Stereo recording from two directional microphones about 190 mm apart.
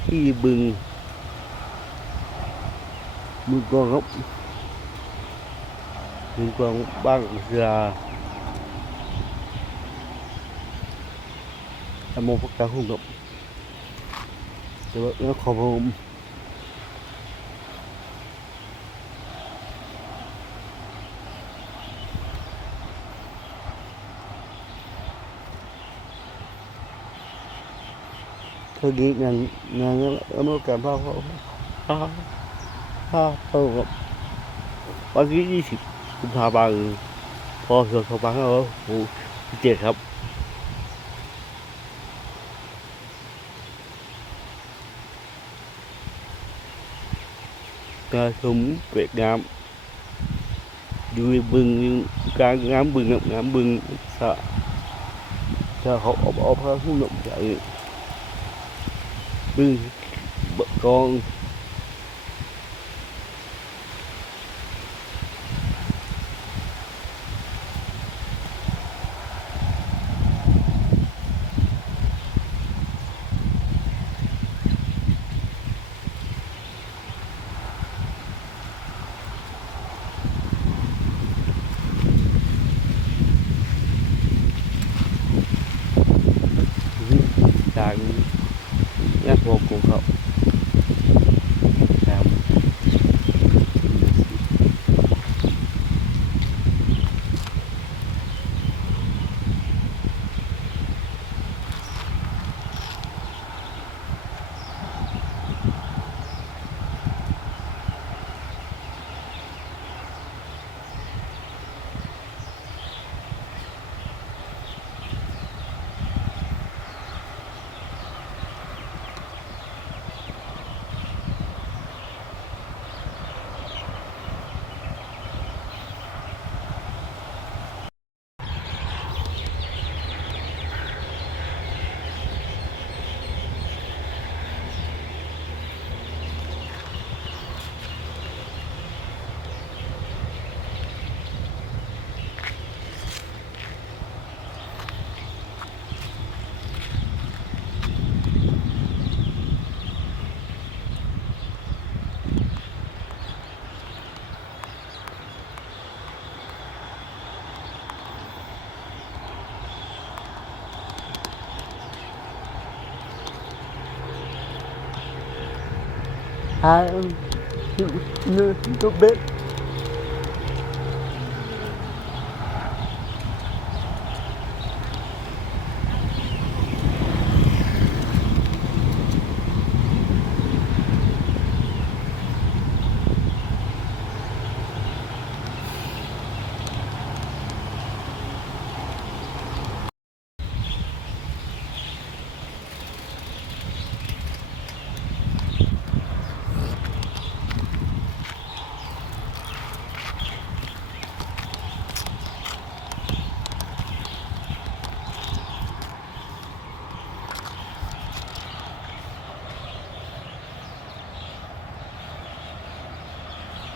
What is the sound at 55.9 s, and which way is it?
Speech, 15° right (ahead or behind).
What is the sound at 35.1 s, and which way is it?
Speech, centre (ahead or behind).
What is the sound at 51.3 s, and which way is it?
Speech, centre (ahead or behind).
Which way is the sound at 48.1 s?
Centre (ahead or behind).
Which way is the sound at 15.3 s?
25° right (ahead or behind).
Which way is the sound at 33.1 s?
25° left (ahead or behind).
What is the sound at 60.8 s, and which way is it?
Speech, 5° left (ahead or behind).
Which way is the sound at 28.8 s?
15° right (ahead or behind).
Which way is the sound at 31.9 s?
5° right (ahead or behind).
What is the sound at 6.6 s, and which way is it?
Speech, centre (ahead or behind).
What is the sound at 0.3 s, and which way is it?
Speech, 5° right (ahead or behind).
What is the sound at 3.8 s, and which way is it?
Speech, 15° right (ahead or behind).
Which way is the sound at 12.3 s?
20° right (ahead or behind).